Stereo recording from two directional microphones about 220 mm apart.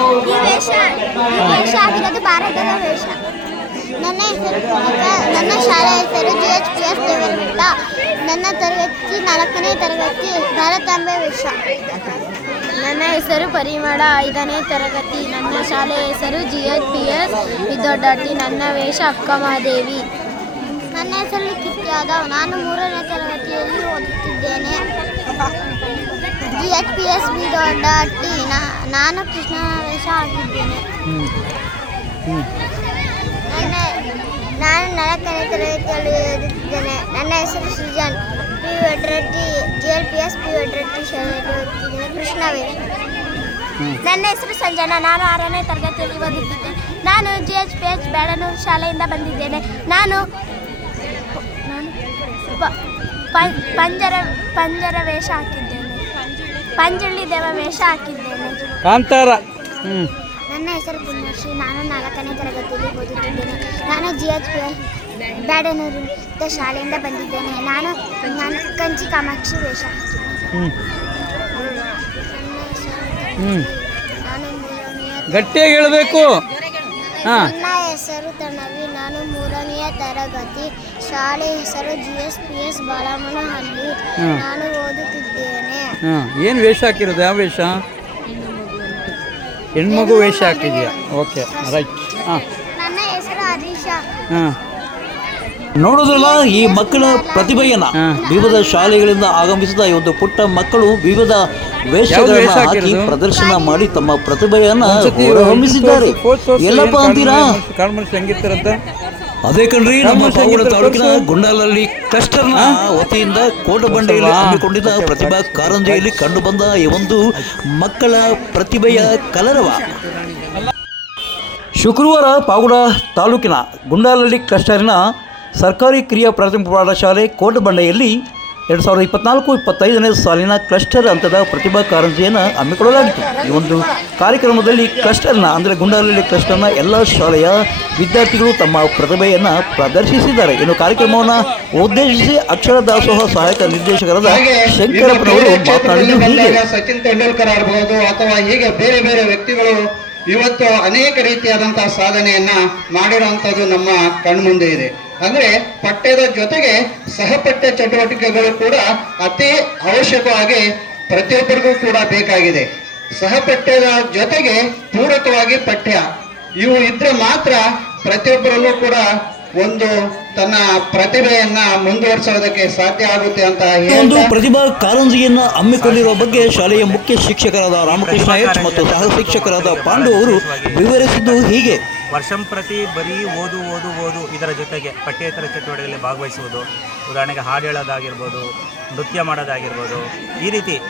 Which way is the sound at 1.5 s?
25° right (ahead or behind).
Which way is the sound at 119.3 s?
45° left (ahead or behind).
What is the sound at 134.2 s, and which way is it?
Speech, 10° left (ahead or behind).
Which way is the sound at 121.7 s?
15° left (ahead or behind).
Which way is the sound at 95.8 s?
25° left (ahead or behind).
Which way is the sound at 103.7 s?
20° left (ahead or behind).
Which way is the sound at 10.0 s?
20° right (ahead or behind).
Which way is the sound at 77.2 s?
10° right (ahead or behind).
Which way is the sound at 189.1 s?
Centre (ahead or behind).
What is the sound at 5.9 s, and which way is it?
Speech, 15° right (ahead or behind).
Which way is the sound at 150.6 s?
40° left (ahead or behind).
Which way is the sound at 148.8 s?
45° left (ahead or behind).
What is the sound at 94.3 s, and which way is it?
Speech, 10° right (ahead or behind).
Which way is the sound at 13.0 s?
15° right (ahead or behind).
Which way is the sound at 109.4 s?
45° left (ahead or behind).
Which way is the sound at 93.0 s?
15° right (ahead or behind).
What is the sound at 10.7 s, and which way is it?
Speech, centre (ahead or behind).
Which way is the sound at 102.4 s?
10° right (ahead or behind).